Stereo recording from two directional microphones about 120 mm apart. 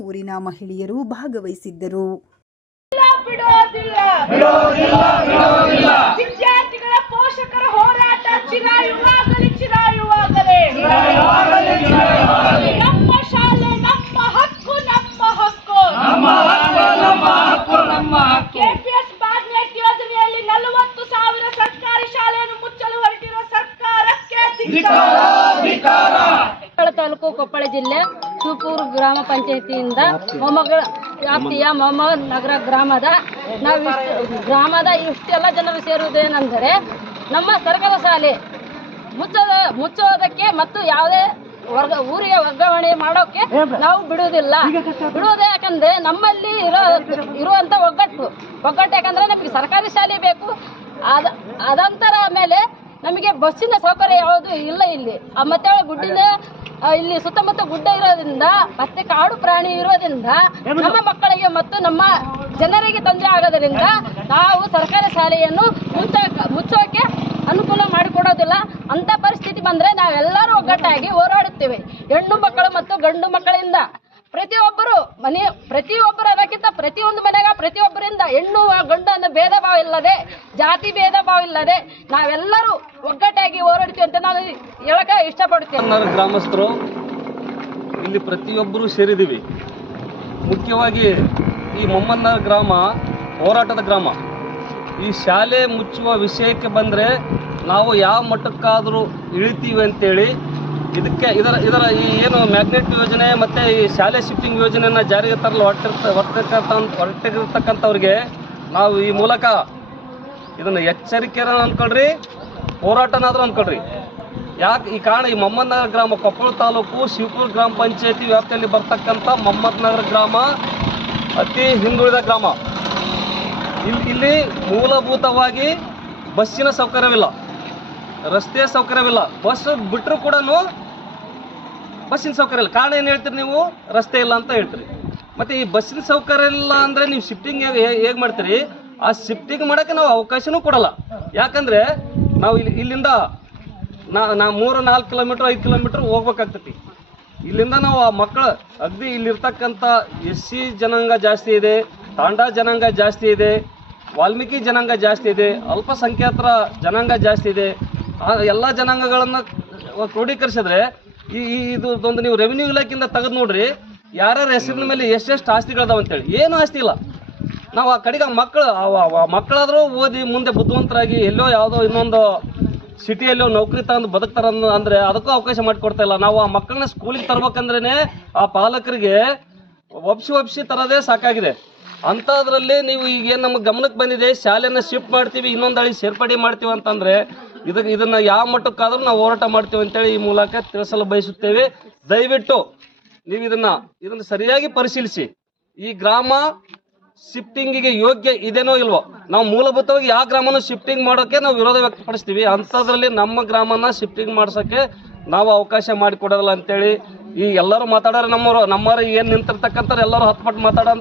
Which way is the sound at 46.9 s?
30° left (ahead or behind).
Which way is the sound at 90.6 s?
35° left (ahead or behind).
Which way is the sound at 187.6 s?
35° left (ahead or behind).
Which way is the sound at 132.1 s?
25° left (ahead or behind).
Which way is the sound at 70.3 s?
30° left (ahead or behind).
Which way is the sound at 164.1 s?
25° left (ahead or behind).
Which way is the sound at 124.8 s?
25° left (ahead or behind).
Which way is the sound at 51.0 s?
30° left (ahead or behind).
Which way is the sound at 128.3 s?
25° left (ahead or behind).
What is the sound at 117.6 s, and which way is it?
Speech, 30° left (ahead or behind).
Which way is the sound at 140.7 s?
25° left (ahead or behind).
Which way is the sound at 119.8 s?
30° left (ahead or behind).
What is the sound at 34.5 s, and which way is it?
A woman's voice, 30° left (ahead or behind).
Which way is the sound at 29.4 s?
35° left (ahead or behind).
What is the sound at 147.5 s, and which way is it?
A man's voice, 25° left (ahead or behind).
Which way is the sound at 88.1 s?
30° left (ahead or behind).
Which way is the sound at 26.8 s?
30° left (ahead or behind).